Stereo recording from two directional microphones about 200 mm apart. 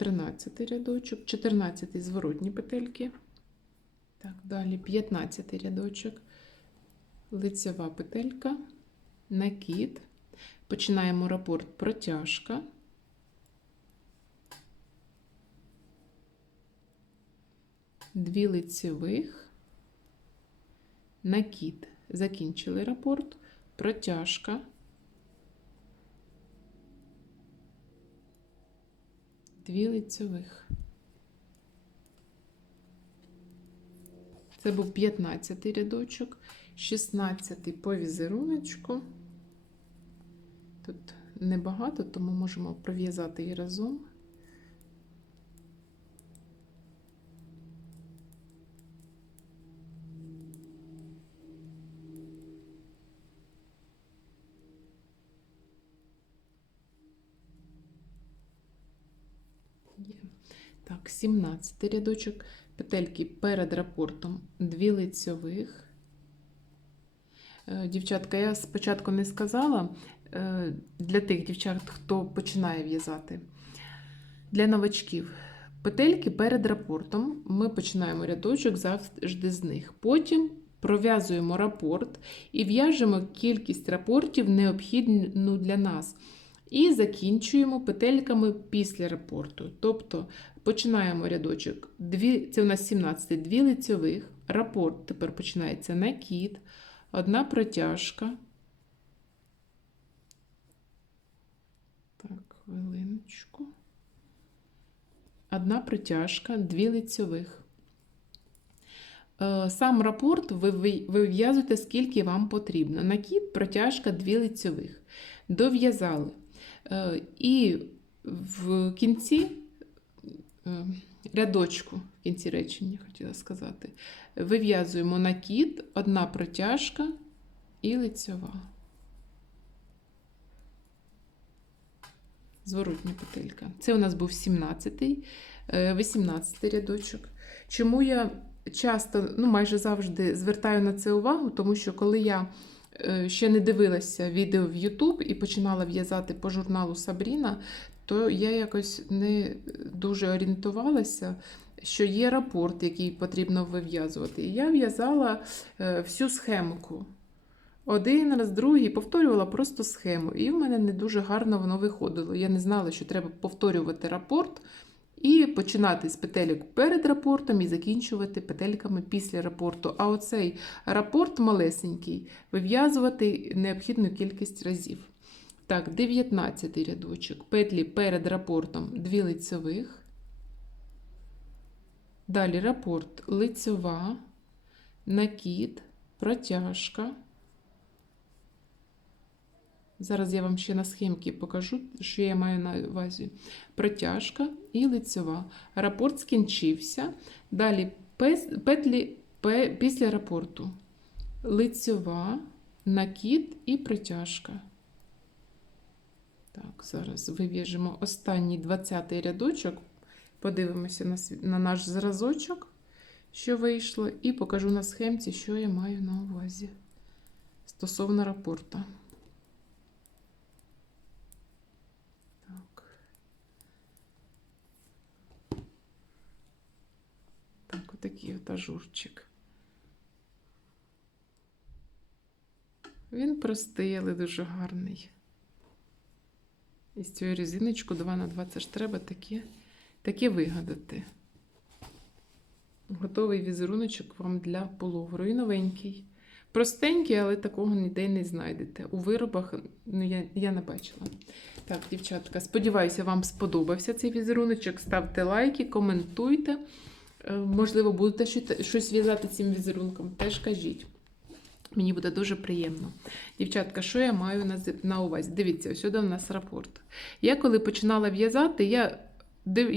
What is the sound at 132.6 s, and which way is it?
Speech, 35° left (ahead or behind).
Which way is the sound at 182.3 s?
30° left (ahead or behind).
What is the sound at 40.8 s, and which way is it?
Speech, 15° left (ahead or behind).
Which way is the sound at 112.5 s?
35° left (ahead or behind).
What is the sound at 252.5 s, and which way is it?
Speech, 15° left (ahead or behind).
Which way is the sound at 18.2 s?
40° left (ahead or behind).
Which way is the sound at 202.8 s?
30° left (ahead or behind).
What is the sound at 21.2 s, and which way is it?
A woman's voice, 35° left (ahead or behind).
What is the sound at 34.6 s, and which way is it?
Speech, 35° left (ahead or behind).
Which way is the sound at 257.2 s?
10° left (ahead or behind).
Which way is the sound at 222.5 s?
20° left (ahead or behind).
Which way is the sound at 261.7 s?
Centre (ahead or behind).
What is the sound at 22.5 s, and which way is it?
Speech, 35° left (ahead or behind).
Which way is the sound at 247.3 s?
Centre (ahead or behind).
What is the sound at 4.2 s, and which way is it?
Speech, 25° left (ahead or behind).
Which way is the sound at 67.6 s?
25° left (ahead or behind).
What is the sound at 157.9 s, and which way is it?
Speech, 15° left (ahead or behind).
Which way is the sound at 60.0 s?
35° left (ahead or behind).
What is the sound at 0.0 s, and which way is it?
Speech, 25° left (ahead or behind).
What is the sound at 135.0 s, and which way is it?
Speech, 35° left (ahead or behind).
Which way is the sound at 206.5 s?
25° left (ahead or behind).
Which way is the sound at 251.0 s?
30° left (ahead or behind).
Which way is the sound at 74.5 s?
10° left (ahead or behind).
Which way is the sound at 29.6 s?
30° left (ahead or behind).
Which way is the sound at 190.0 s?
25° left (ahead or behind).